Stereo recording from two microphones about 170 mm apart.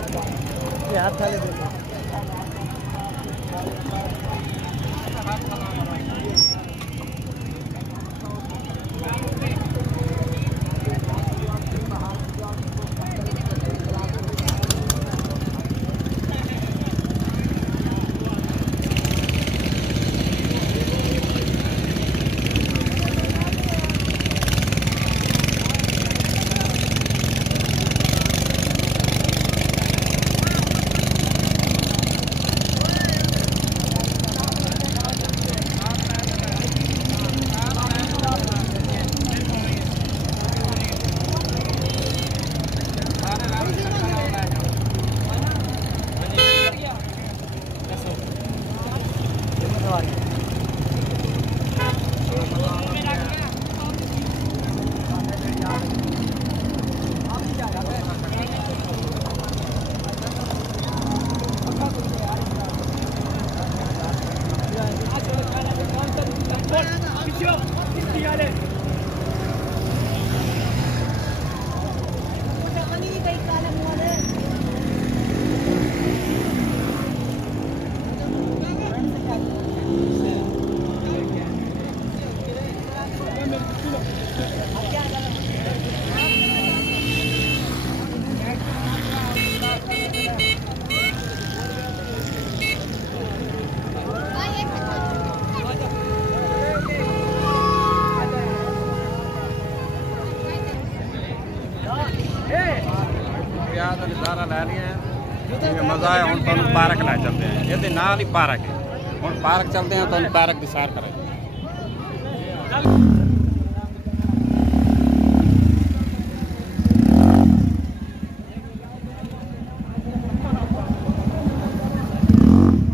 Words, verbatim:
हाथ थाले देखो नज़ारा लै रही हैं जिवें मज़ा है। हुण तुहानूं पार्क लै चलते हैं, इहदे नाल ही पार्क है। हुण पार्क चलते हैं, तुहानूं पार्क की सैर करांगे।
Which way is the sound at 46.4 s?
75° right (ahead or behind).